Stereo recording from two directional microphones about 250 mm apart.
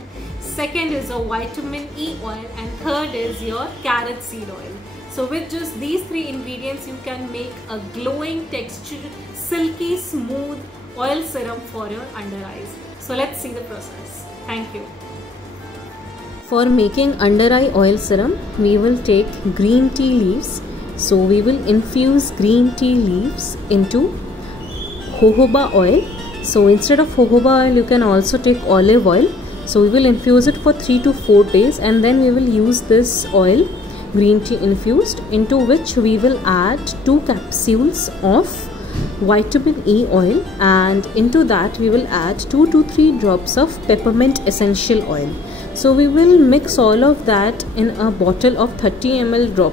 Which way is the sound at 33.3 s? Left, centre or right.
Left.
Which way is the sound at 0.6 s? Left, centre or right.
Centre.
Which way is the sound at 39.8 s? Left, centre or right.
Left.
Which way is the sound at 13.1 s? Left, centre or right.
Centre.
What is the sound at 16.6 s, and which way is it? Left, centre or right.
A woman's voice, left.